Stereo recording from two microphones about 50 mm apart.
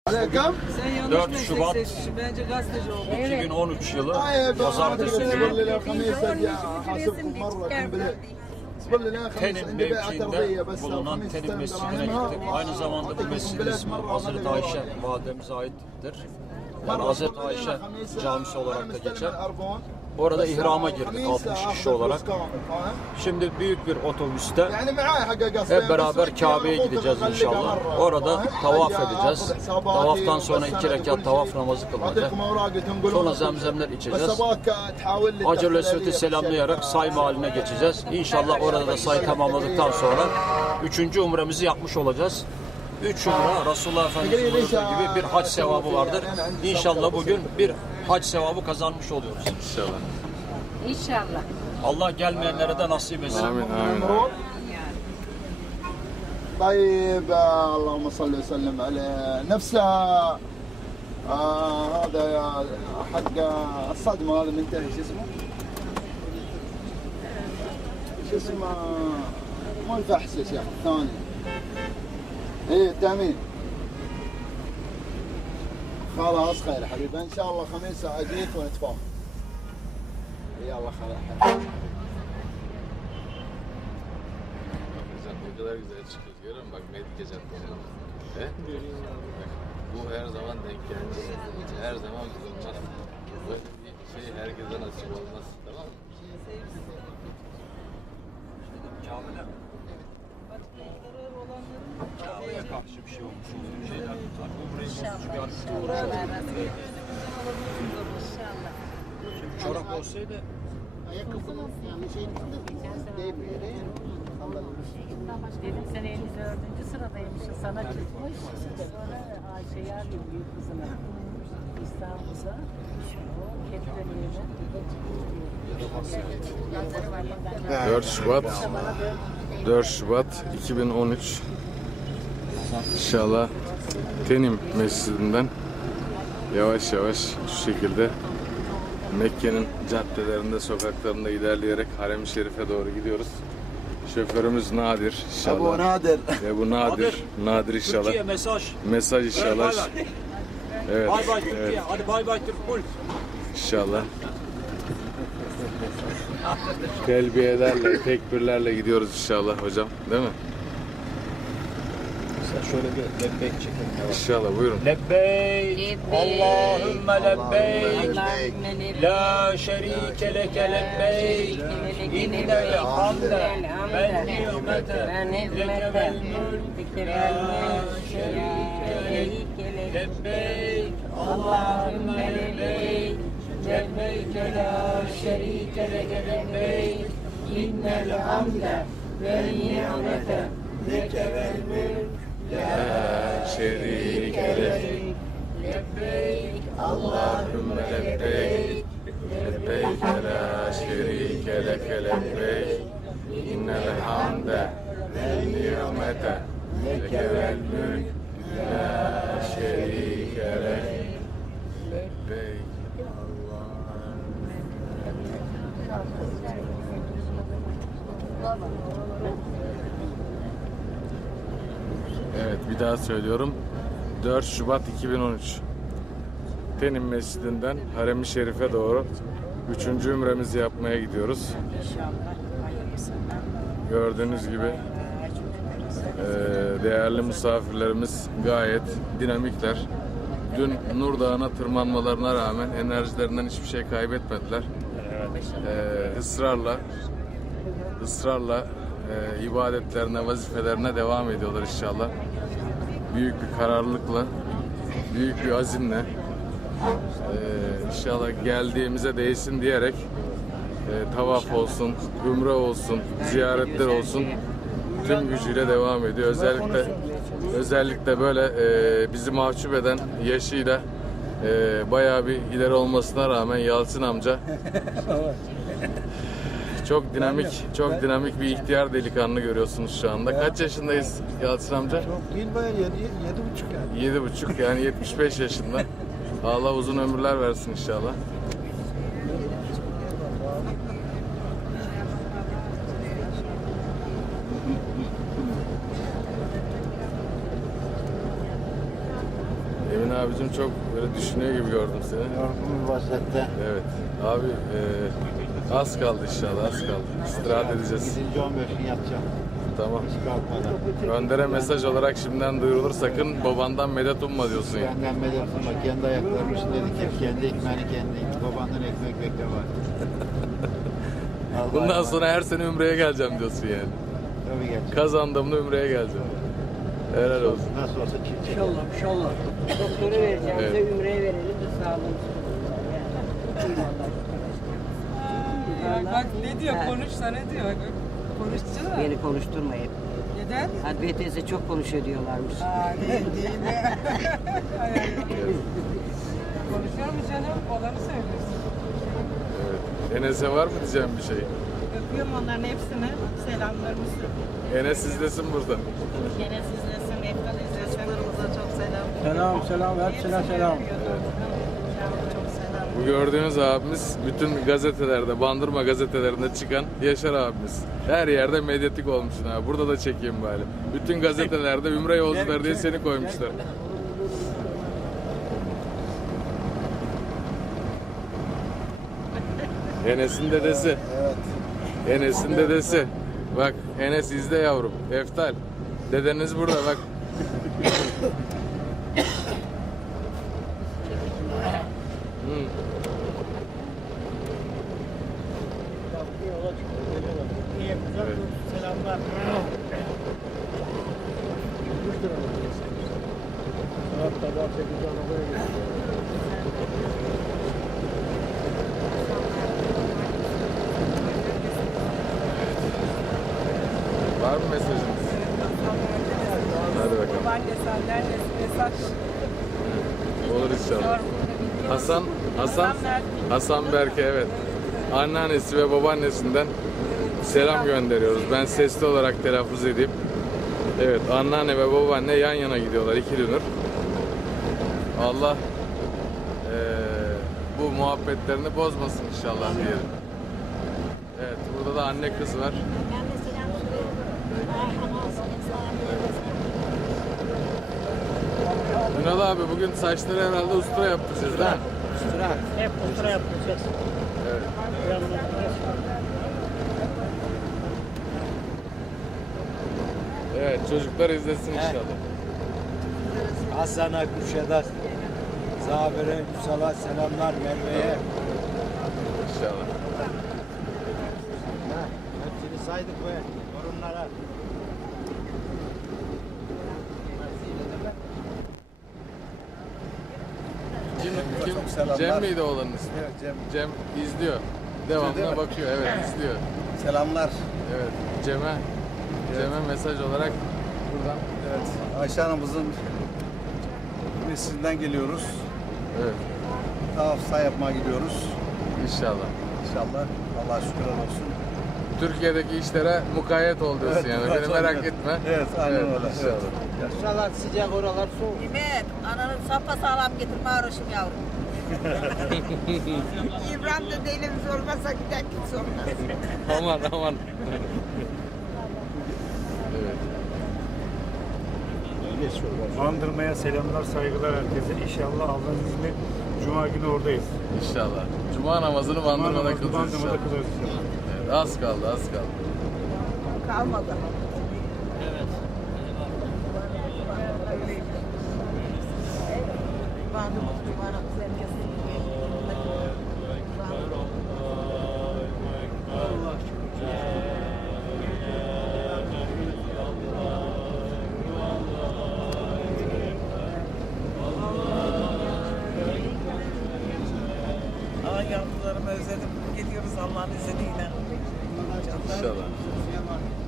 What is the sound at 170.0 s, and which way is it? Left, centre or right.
Speech, centre.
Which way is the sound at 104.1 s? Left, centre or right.
Centre.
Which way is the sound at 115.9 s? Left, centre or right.
Centre.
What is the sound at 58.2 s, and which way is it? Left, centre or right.
Speech, centre.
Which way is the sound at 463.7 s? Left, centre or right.
Centre.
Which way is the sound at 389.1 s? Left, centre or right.
Right.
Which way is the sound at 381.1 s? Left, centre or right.
Centre.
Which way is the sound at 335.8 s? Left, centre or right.
Centre.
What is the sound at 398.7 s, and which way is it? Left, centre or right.
Vehicle, centre.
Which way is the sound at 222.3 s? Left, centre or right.
Centre.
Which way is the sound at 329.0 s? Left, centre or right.
Centre.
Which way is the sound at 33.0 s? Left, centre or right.
Centre.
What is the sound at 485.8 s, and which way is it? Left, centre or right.
A man's voice, right.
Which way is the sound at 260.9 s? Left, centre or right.
Centre.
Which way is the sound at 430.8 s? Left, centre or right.
Centre.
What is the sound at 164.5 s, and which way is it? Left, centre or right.
Speech, centre.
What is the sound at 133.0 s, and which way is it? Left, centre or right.
Vehicle, centre.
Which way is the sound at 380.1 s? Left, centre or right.
Right.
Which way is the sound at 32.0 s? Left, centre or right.
Right.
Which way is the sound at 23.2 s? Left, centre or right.
Centre.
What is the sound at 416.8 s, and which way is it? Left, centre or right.
Vehicle, centre.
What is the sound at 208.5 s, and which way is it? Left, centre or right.
Chant, centre.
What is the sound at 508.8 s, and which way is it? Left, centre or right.
Speech, centre.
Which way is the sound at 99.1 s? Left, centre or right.
Centre.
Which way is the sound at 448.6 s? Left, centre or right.
Centre.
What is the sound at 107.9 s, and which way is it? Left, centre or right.
Vehicle, centre.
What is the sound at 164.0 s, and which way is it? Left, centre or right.
Speech, right.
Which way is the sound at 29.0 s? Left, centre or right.
Centre.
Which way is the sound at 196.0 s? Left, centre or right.
Centre.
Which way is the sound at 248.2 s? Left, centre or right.
Centre.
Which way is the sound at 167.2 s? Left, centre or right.
Right.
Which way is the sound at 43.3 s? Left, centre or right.
Centre.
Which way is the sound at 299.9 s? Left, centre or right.
Centre.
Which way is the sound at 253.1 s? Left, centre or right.
Centre.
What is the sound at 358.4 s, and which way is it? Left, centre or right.
A man's voice, centre.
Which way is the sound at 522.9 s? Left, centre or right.
Centre.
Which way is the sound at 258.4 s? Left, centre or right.
Centre.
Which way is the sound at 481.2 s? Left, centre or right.
Centre.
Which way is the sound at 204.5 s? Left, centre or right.
Centre.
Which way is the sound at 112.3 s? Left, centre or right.
Centre.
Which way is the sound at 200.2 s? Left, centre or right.
Centre.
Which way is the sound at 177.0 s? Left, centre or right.
Centre.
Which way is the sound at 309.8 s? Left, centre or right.
Centre.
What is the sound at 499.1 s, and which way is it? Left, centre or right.
Speech, centre.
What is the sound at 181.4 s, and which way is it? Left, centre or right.
Mantra, centre.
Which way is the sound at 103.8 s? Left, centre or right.
Centre.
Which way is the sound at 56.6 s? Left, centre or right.
Centre.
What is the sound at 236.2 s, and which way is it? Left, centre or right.
Vehicle, right.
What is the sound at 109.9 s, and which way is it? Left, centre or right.
Speech, right.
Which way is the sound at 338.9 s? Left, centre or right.
Centre.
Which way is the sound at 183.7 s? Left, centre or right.
Centre.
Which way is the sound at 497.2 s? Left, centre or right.
Centre.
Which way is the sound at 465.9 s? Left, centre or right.
Centre.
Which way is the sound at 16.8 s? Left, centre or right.
Centre.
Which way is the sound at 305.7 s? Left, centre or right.
Centre.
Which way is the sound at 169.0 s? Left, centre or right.
Centre.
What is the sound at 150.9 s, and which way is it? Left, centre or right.
Speech, centre.